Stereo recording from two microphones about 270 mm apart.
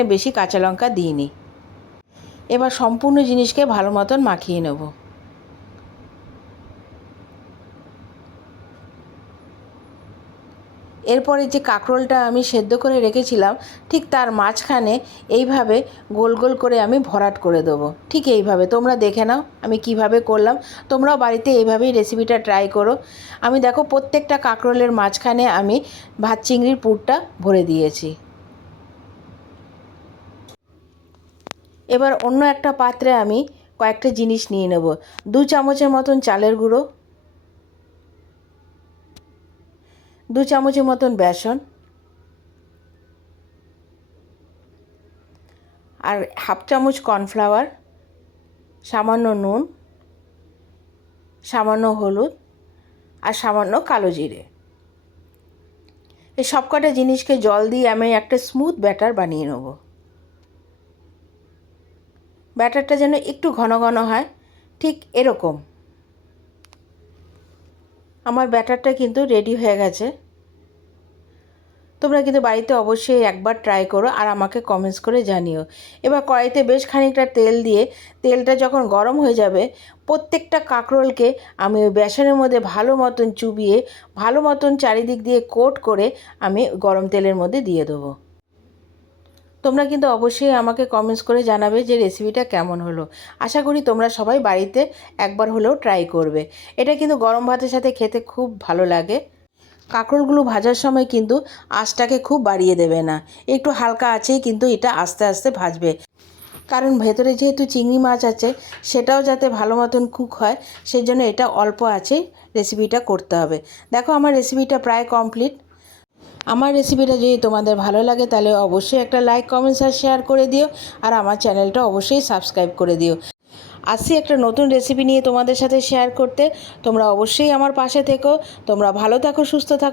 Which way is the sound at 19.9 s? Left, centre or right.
Centre.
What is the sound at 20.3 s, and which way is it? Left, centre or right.
A woman's voice, centre.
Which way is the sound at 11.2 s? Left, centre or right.
Centre.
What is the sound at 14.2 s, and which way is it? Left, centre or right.
A woman's voice, centre.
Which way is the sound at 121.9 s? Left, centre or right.
Centre.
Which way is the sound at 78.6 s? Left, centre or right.
Centre.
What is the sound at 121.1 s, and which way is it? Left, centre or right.
A woman's voice, left.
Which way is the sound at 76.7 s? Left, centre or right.
Left.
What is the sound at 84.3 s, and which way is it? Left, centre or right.
Speech, centre.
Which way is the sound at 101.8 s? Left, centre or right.
Centre.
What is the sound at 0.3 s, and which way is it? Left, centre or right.
Speech, left.